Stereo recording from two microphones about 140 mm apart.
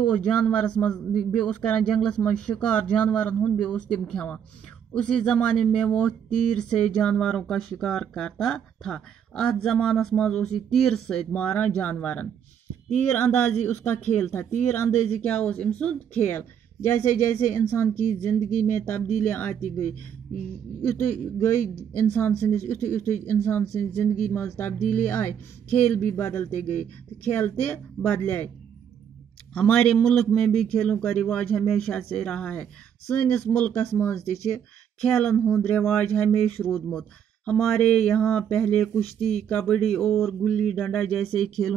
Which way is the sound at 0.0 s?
10° left (ahead or behind).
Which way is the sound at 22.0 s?
15° left (ahead or behind).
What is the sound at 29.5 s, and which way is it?
Speech, 10° left (ahead or behind).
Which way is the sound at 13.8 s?
10° left (ahead or behind).